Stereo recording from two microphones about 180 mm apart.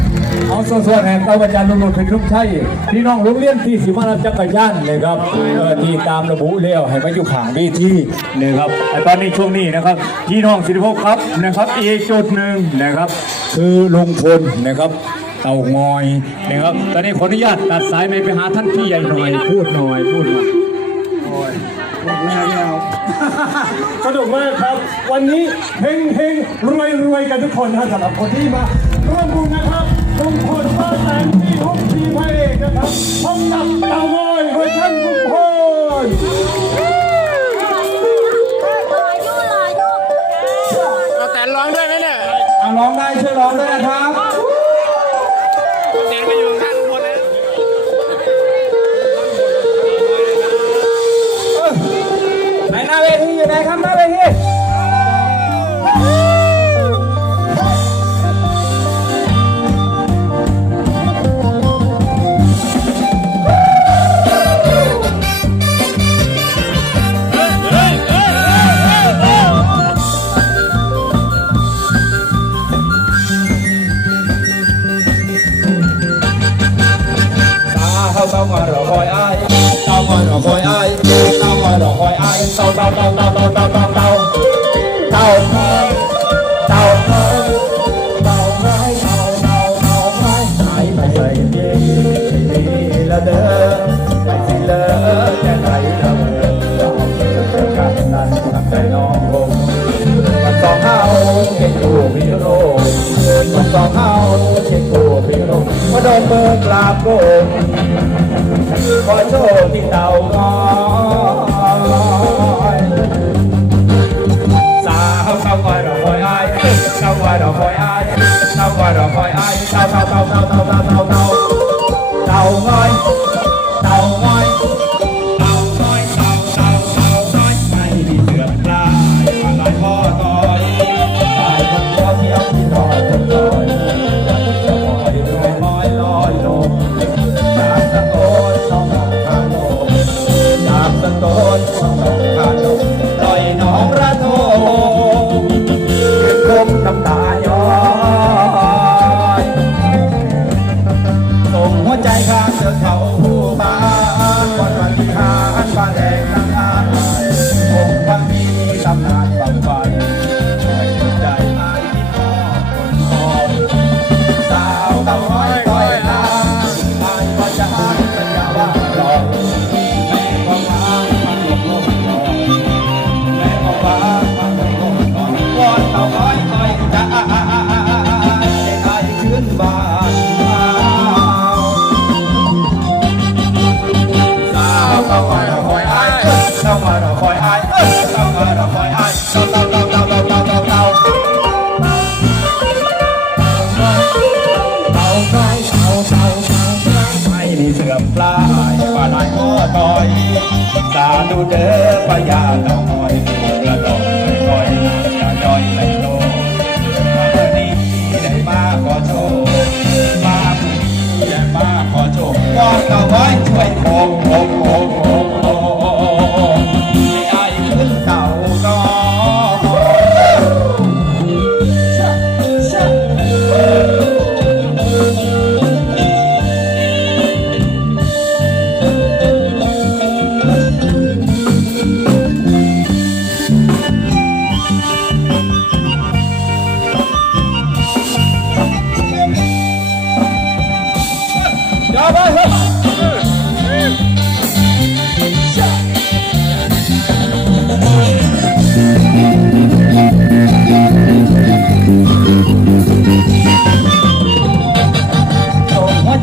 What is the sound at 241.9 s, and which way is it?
Music, 30° right (ahead or behind).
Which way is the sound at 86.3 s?
15° right (ahead or behind).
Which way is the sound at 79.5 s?
25° right (ahead or behind).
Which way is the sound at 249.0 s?
55° right (ahead or behind).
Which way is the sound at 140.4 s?
25° right (ahead or behind).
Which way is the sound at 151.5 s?
25° right (ahead or behind).